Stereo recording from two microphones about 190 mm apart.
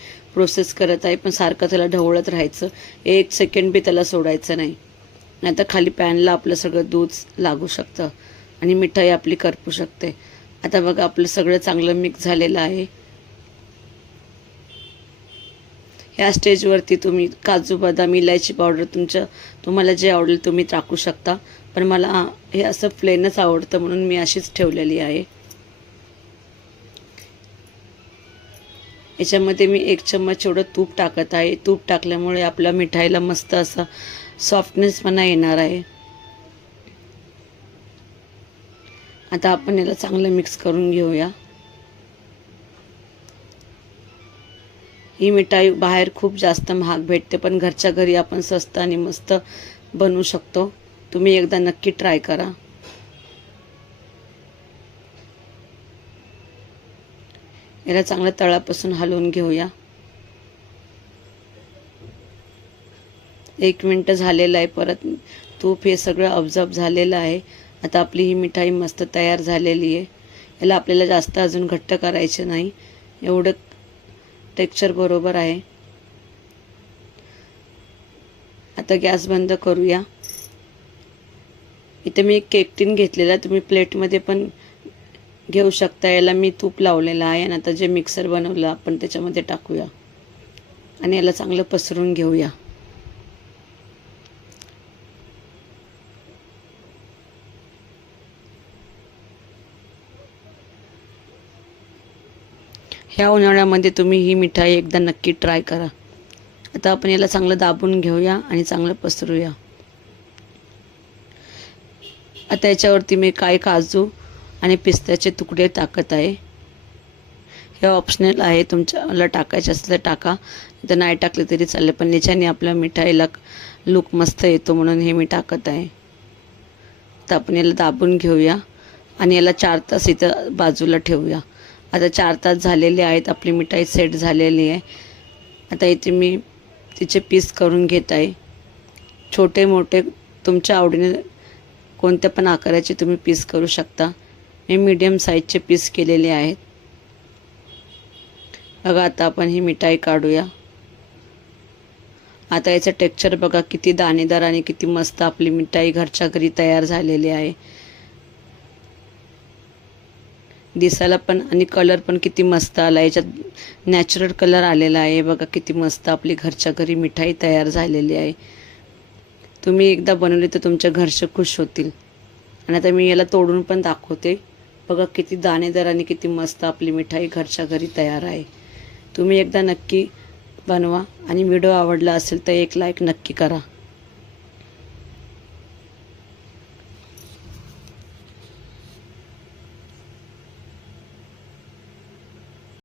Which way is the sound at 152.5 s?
45° left (ahead or behind).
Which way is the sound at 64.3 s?
40° left (ahead or behind).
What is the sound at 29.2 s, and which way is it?
Speech, 40° left (ahead or behind).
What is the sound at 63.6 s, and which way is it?
Speech, 40° left (ahead or behind).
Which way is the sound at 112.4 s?
45° left (ahead or behind).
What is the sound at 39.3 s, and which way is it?
Speech, 40° left (ahead or behind).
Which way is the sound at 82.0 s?
40° left (ahead or behind).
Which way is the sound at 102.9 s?
50° left (ahead or behind).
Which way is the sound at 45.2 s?
40° left (ahead or behind).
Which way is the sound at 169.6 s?
45° left (ahead or behind).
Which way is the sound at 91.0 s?
35° left (ahead or behind).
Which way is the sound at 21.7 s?
40° left (ahead or behind).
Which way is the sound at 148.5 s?
40° left (ahead or behind).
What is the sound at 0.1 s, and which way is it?
A woman's voice, 35° left (ahead or behind).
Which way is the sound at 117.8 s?
50° left (ahead or behind).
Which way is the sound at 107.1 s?
45° left (ahead or behind).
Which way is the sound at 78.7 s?
40° left (ahead or behind).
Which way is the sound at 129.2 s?
50° left (ahead or behind).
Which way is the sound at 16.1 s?
40° left (ahead or behind).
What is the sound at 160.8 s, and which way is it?
Speech, 40° left (ahead or behind).